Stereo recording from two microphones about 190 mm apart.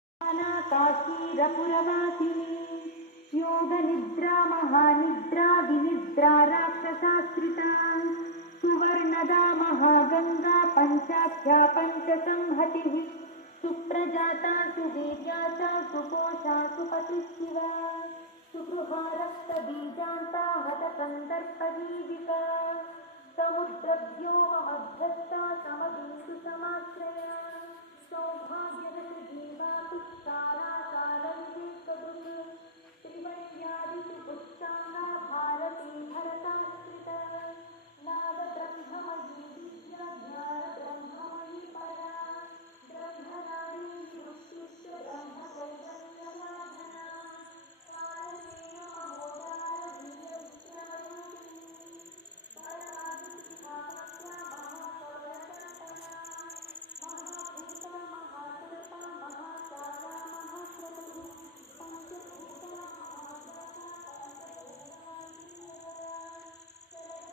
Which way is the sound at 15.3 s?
60° left (ahead or behind).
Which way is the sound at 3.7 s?
45° left (ahead or behind).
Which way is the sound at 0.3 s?
40° left (ahead or behind).